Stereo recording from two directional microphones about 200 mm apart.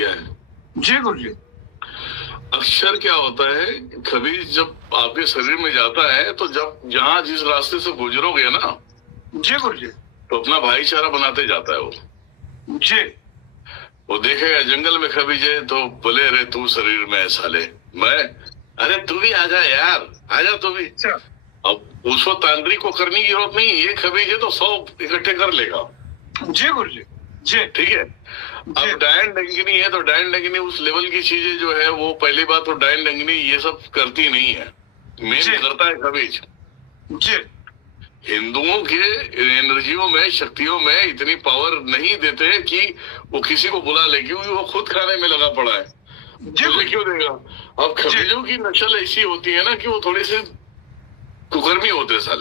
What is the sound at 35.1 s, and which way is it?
A man's voice, 60° left (ahead or behind).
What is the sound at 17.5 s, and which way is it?
A man's voice, 60° left (ahead or behind).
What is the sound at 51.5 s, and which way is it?
A man's voice, 70° left (ahead or behind).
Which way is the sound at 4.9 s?
70° left (ahead or behind).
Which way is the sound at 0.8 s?
30° left (ahead or behind).